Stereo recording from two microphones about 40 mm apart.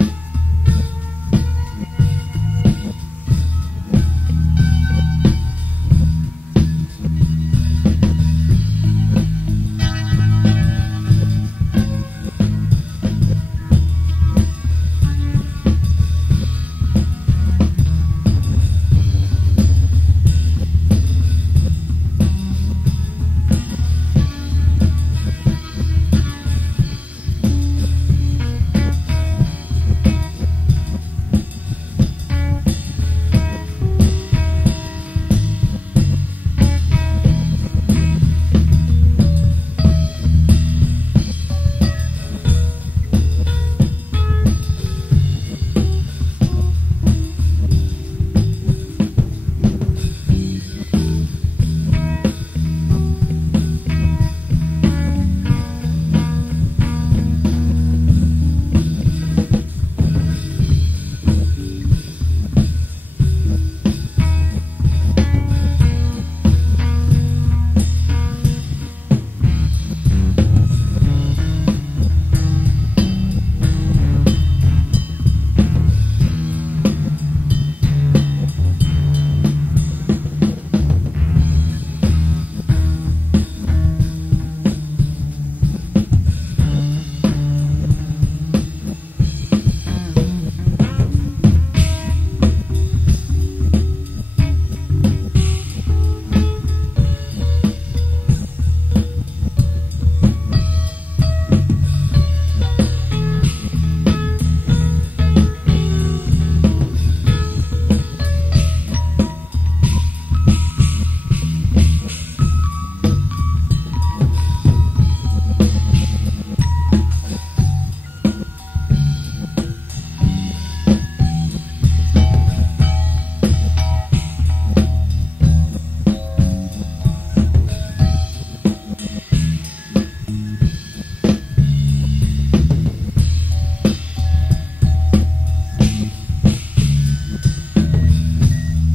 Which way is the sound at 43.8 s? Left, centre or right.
Right.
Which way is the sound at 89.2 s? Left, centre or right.
Right.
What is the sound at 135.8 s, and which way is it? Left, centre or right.
Music, right.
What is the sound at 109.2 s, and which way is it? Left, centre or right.
Music, right.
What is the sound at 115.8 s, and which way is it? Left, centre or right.
Music, right.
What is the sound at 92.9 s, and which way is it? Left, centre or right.
Music, right.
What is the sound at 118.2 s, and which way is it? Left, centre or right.
Music, right.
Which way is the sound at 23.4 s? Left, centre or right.
Right.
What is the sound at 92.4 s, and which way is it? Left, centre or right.
Music, right.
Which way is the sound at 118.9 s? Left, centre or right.
Right.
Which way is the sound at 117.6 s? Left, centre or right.
Right.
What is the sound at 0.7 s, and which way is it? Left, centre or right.
Music, right.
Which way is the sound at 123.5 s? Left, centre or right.
Right.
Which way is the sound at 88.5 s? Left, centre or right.
Right.